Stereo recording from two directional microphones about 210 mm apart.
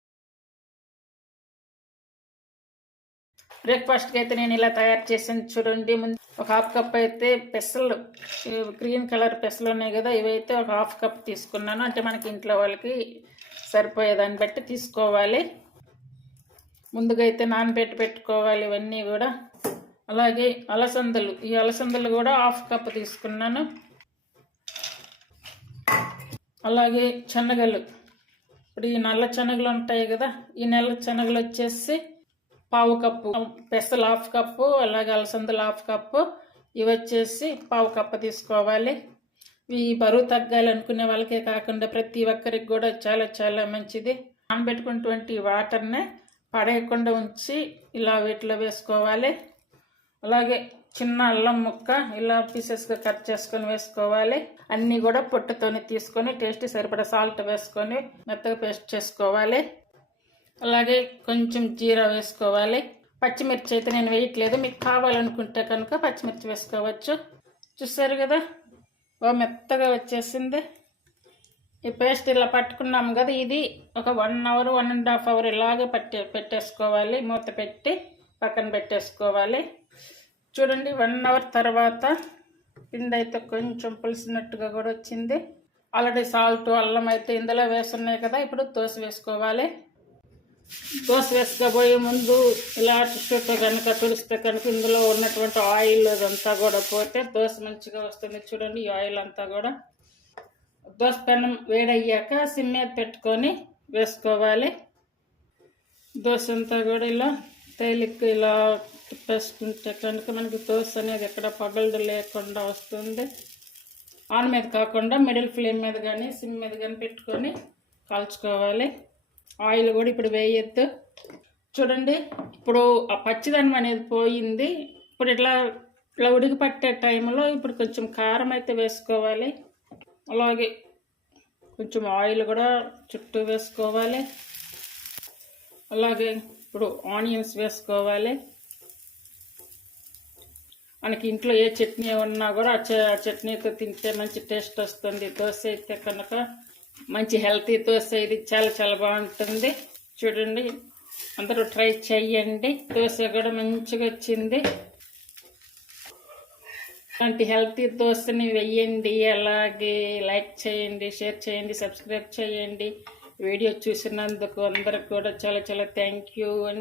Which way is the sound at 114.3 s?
35° left (ahead or behind).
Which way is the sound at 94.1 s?
30° left (ahead or behind).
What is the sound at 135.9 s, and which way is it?
A woman's voice, 30° left (ahead or behind).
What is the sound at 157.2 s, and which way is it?
A woman's voice, 35° left (ahead or behind).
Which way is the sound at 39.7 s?
25° left (ahead or behind).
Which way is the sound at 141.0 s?
30° left (ahead or behind).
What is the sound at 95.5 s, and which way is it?
Speech, 30° left (ahead or behind).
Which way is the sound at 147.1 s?
30° left (ahead or behind).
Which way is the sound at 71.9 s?
30° left (ahead or behind).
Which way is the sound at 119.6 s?
40° left (ahead or behind).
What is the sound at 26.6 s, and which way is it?
Speech, 25° left (ahead or behind).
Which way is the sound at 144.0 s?
35° left (ahead or behind).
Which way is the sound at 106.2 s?
30° left (ahead or behind).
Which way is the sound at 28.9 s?
25° left (ahead or behind).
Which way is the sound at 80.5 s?
15° left (ahead or behind).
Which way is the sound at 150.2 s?
35° left (ahead or behind).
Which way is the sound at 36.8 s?
15° left (ahead or behind).